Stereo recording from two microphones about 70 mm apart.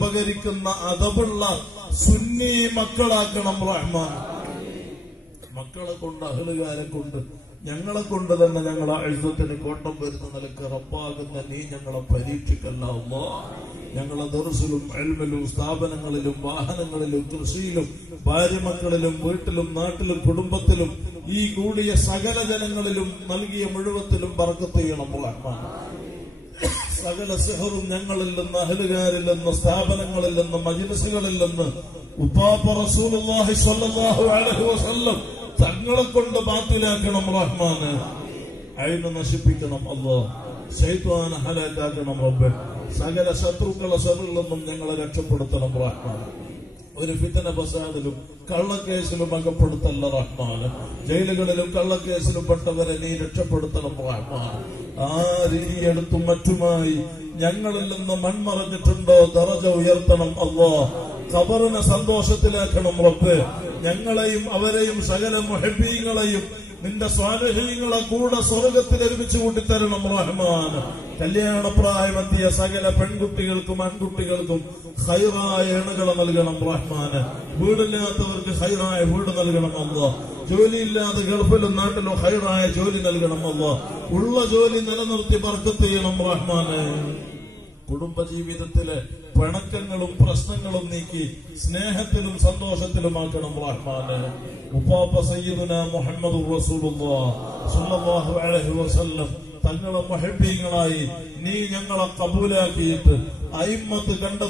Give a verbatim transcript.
ഉപകരിക്കുന്ന അതവുള്ള സുന്നി മക്കളാക്കണം റഹ്മാൻ. മക്കളെ കൊണ്ട് അഹ്ലുകാരെ കൊണ്ട് ഞങ്ങളെ കൊണ്ട് തന്നെ ഞങ്ങളെ ഇസ്സത്തിന് കോട്ടം വരുന്ന നിലക്ക് റബ്ബാകുന്ന നീ ഞങ്ങളെ പരീക്ഷിക്കല്ല അല്ലാഹ്. ഞങ്ങളെ ദർസിലും ഇൽമിലും സ്ഥാപനങ്ങളിലും വാഹനങ്ങളിലും കൃഷിയിലും ഭാര്യ മക്കളിലും വീട്ടിലും നാട്ടിലും കുടുംബത്തിലും ഈ കൂടിയ സകല ജനങ്ങളിലും നൽകിയ മുഴുവത്തിലും ബർക്കത്ത് ചെയ്യണം റഹ്മാൻ. സകല സിഹറും ഞങ്ങളിൽ നിന്ന് അഹ്ലുകാരിൽ നിന്ന് സ്ഥാപനങ്ങളിൽ നിന്ന് മജ്ലിസുകളിൽ നിന്ന് ഉപ്പാപ്പ റസൂലുള്ളാഹി സ്വല്ലല്ലാഹു അലൈഹി വസല്ലം തങ്ങളെ കൊണ്ട് ബാത്തിലാക്കണം റഹ്മാന്. അയിനെ നശിപ്പിക്കണം അല്ലാഹ്. ശൈത്വാനെ ഹലാക്കാക്കണം റബ്ബേ. സകല ശത്രുക്കളെ ശറിൽ നിന്നും ഞങ്ങളെ രക്ഷപ്പെടുത്തണം റഹ്മാൻ. ഒരു ഫിത്തന ഫസാദിലും കള്ളക്കേസിലും അകപ്പെടുത്തല്ല റഹ്മാൻ. ജയിലുകളിലും കള്ളക്കേസിലും പെട്ടവരെ നീ രക്ഷപ്പെടുത്തണം റഹ്മാൻ. ആര് ഈ അടുത്തും മറ്റുമായി ഞങ്ങളിൽ നിന്ന് മൺമറഞ്ഞിട്ടുണ്ടോ ദറജ ഉയർത്തണം അല്ലാഹ്. ഖബറിനെ സന്തോഷത്തിലാക്കണം റബ്ബേ. ഞങ്ങളെയും അവരെയും സകല മുഹബ്ബീങ്ങളെയും നിന്റെ സ്വാലിഹീങ്ങളെ കൂടെ സ്വർഗത്തിൽ ഒരുമിച്ച് കൂട്ടിത്തരണം റഹ്മാൻ. കല്യാണപ്രായമെത്തിയ സകല പെൺകുട്ടികൾക്കും ആൺകുട്ടികൾക്കും ഖൈറായ ഇണകളെ നൽകണം റഹ്മാൻ. വീടില്ലാത്തവർക്ക് ഖൈറായ വീട് നൽകണം അല്ലാഹ്. ജോലിയില്ലാതെ ഗൾഫിലും നാട്ടിലും ഖൈറായ ജോലി നൽകണം അല്ലാഹ്. ഉള്ള ജോലി നിലനിർത്തി ബർക്കത്ത് ചെയ്യണം റഹ്മാനെ. കുടുംബജീവിതത്തിലെ പിണക്കങ്ങളും പ്രശ്നങ്ങളും നീക്കി സ്നേഹത്തിലും സന്തോഷത്തിലുമാക്കണം റഹ്മാനെ. ഉപ്പാപ്പ സയ്യിദുനാ മുഹമ്മദുർ റസൂലുള്ളാഹി സ്വല്ലല്ലാഹു അലൈഹി വസല്ലം തങ്ങളെ മുഹബ്ബീങ്ങളായി നീ ഞങ്ങളെ ഖബൂലാക്കിയിട്ട് അയിമ്മത്ത് കണ്ട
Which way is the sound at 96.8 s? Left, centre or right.
Left.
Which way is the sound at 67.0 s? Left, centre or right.
Left.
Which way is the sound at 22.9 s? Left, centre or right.
Left.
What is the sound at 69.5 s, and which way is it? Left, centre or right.
A man's voice, left.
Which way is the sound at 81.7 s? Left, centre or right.
Left.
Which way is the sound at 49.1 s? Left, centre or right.
Left.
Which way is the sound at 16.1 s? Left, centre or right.
Left.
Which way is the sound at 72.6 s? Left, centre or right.
Left.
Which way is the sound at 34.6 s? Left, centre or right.
Left.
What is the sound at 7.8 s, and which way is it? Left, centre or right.
Speech, left.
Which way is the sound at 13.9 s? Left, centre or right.
Left.